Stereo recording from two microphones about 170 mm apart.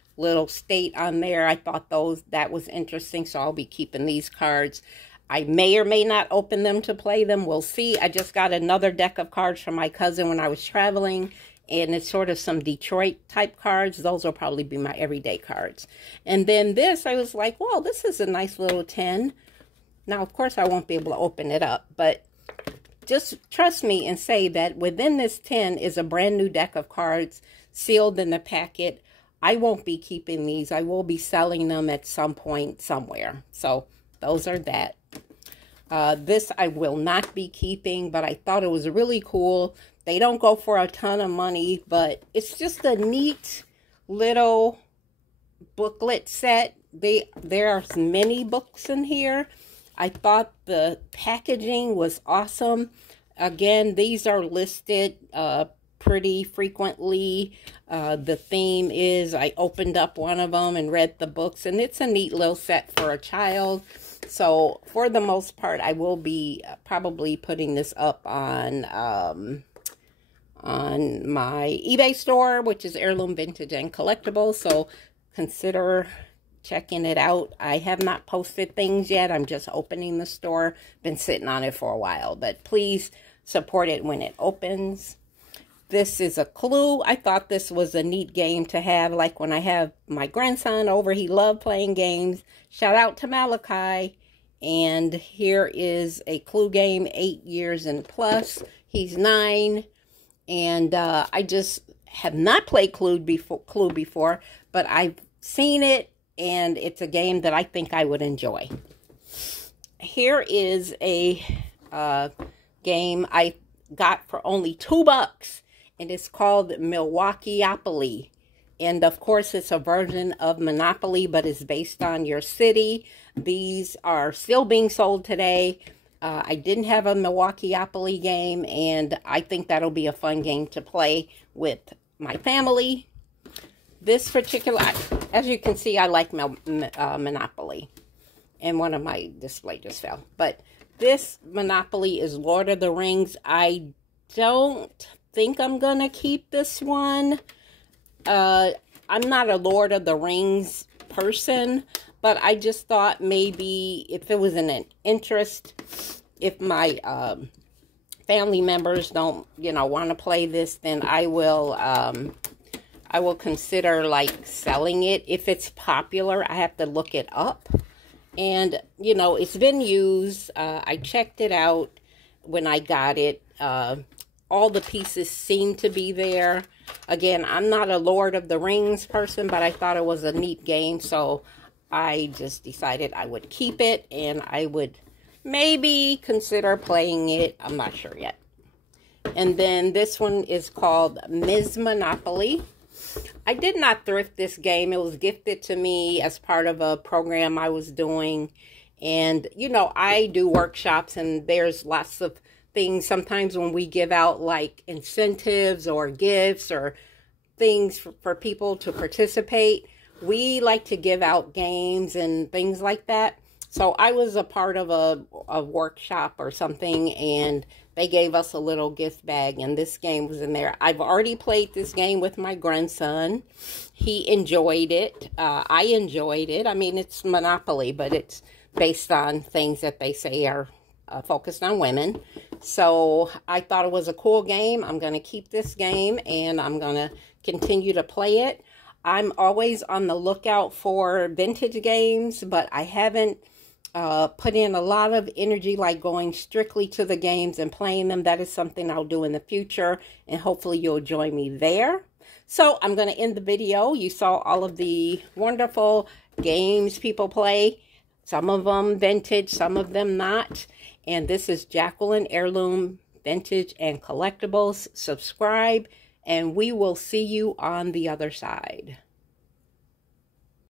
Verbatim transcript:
little state on there. I thought those that was interesting, so I'll be keeping these cards. I may or may not open them to play them. We'll see. I just got another deck of cards from my cousin when I was traveling, and it's sort of some Detroit type cards. Those will probably be my everyday cards. And then this, I was like, well, this is a nice little tin. Now, of course, I won't be able to open it up, but just trust me and say that within this tin is a brand new deck of cards sealed in the packet. I won't be keeping these. I will be selling them at some point somewhere. So those are that. Uh, this I will not be keeping, but I thought it was really cool. They don't go for a ton of money, but it's just a neat little booklet set. They, there are many books in here. I thought the packaging was awesome. Again, these are listed uh, pretty frequently. Uh, the theme is, I opened up one of them and read the books, and it's a neat little set for a child. So for the most part, I will be probably putting this up on um, on my eBay store, which is Heirloom Vintage and Collectibles. So consider checking it out. I have not posted things yet. I'm just opening the store. Been sitting on it for a while, but please support it when it opens. This is a Clue. I thought this was a neat game to have. Like when I have my grandson over, he loved playing games. Shout out to Malachi. And here is a Clue game, eight years and plus. He's nine. And uh, I just have not played Clue before, Clue before, but I've seen it. And it's a game that I think I would enjoy. Here is a uh, game I got for only two bucks. And it's called Milwaukeeopoly. And of course, it's a version of Monopoly, but it's based on your city. These are still being sold today. Uh, I didn't have a Milwaukeeopoly game, and I think that'll be a fun game to play with my family. This particular, as you can see, I like uh, Monopoly. And one of my display just fell. But this Monopoly is Lord of the Rings. I don't think I'm going to keep this one. Uh, I'm not a Lord of the Rings person, but I just thought maybe if it was an interest, if my um, family members don't, you know, want to play this, then I will... Um, I will consider, like, selling it. If it's popular, I have to look it up. And, you know, it's been used. Uh, I checked it out when I got it. Uh, all the pieces seem to be there. Again, I'm not a Lord of the Rings person, but I thought it was a neat game. So I just decided I would keep it. And I would maybe consider playing it. I'm not sure yet. And then this one is called Miz Monopoly. I did not thrift this game. It was gifted to me as part of a program I was doing. And, you know, I do workshops, and there's lots of things sometimes when we give out, like, incentives or gifts or things for, for people to participate. We like to give out games and things like that. So I was a part of a, a workshop or something, and they gave us a little gift bag, and this game was in there. I've already played this game with my grandson. He enjoyed it. Uh, I enjoyed it. I mean, it's Monopoly, but it's based on things that they say are uh, focused on women. So I thought it was a cool game. I'm going to keep this game, and I'm going to continue to play it. I'm always on the lookout for vintage games, but I haven't Uh, put in a lot of energy, like going strictly to the games and playing them. That is something I'll do in the future, and hopefully you'll join me there. So I'm going to end the video. You saw all of the wonderful games people play. Some of them vintage, some of them not. And this is Jacqueline Heirloom Vintage and Collectibles. Subscribe, and we will see you on the other side.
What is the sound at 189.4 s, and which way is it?
A woman's voice, 25° left (ahead or behind).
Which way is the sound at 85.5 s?
20° left (ahead or behind).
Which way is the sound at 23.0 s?
15° left (ahead or behind).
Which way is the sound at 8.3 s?
5° left (ahead or behind).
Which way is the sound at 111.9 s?
10° left (ahead or behind).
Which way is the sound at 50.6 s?
35° left (ahead or behind).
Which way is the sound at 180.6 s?
20° left (ahead or behind).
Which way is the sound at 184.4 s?
5° left (ahead or behind).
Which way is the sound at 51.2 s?
15° left (ahead or behind).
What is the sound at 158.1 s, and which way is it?
Speech, 25° left (ahead or behind).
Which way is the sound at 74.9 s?
20° left (ahead or behind).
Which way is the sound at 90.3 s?
20° left (ahead or behind).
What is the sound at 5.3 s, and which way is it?
Speech, 5° left (ahead or behind).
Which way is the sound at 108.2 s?
25° left (ahead or behind).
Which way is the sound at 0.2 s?
15° left (ahead or behind).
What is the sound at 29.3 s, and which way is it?
Speech, 15° left (ahead or behind).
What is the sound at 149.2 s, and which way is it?
Speech, 15° left (ahead or behind).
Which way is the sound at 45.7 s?
10° left (ahead or behind).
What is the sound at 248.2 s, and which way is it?
Speech, 15° left (ahead or behind).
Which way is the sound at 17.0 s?
5° left (ahead or behind).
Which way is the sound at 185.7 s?
10° left (ahead or behind).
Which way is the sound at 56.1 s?
20° left (ahead or behind).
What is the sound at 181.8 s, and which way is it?
A woman's voice, 15° left (ahead or behind).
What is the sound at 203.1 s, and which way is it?
Speech, 10° left (ahead or behind).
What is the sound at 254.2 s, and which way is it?
Speech, 10° left (ahead or behind).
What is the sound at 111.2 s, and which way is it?
Speech, centre (ahead or behind).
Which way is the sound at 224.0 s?
30° left (ahead or behind).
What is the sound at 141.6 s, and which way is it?
Speech, 25° left (ahead or behind).